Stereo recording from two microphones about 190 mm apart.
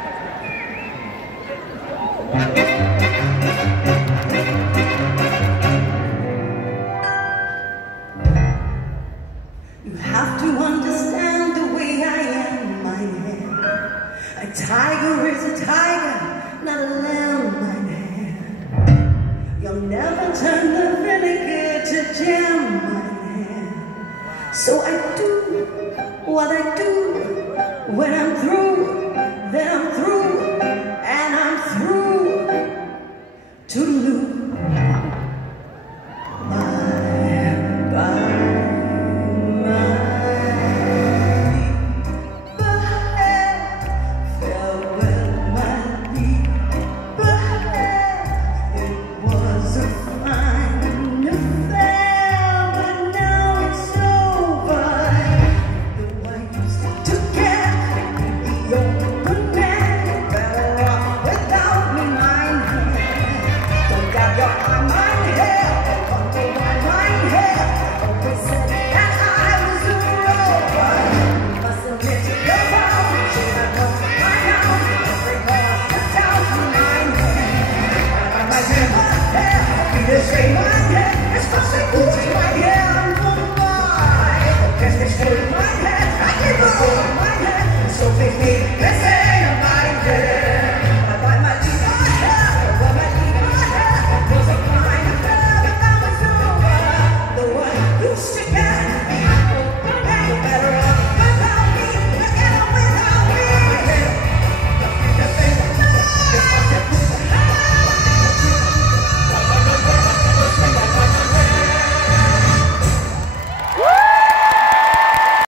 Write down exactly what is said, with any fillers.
You have to understand the way I am, my man. A tiger is a tiger, not a lamb, my man. You'll never turn the vinegar to jam, my man. So I do what I do. When I'm through, then I'm through, and I'm through. Toodaloo. Bye, bye. Say my head, it's not say good to my head, I'm gonna buy. Guess they stole my head, I gave a hold of my head, so they think they say I'm my head. I buy my teeth on my head, I buy my teeth on my head, it was a fine affair, but now it's over. The one who should get me, you better off without me, forget it without me. The same one, it's not say good to my head.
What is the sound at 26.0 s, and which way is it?
Speech, 35° left (ahead or behind).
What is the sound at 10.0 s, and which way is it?
Music, 35° left (ahead or behind).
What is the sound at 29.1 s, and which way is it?
Music, 35° left (ahead or behind).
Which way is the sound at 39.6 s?
35° left (ahead or behind).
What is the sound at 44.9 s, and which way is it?
Music, 40° left (ahead or behind).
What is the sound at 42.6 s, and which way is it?
Music, 40° left (ahead or behind).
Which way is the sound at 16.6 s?
40° left (ahead or behind).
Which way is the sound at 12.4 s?
35° left (ahead or behind).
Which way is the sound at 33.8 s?
40° left (ahead or behind).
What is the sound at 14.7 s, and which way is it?
Music, 40° left (ahead or behind).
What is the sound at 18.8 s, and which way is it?
Music, 40° left (ahead or behind).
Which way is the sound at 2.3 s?
35° left (ahead or behind).